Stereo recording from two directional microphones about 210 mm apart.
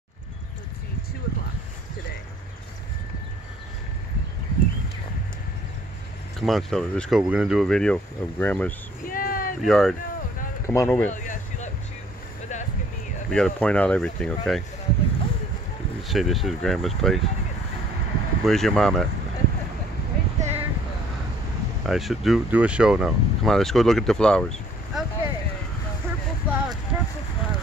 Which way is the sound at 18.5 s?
Centre (ahead or behind).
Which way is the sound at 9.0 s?
40° left (ahead or behind).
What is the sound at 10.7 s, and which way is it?
Speech, 10° left (ahead or behind).